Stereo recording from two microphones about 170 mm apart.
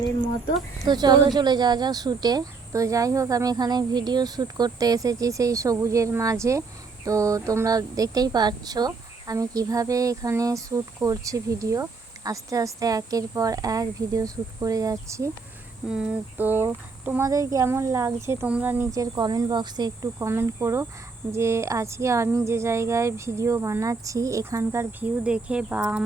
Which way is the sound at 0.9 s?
25° right (ahead or behind).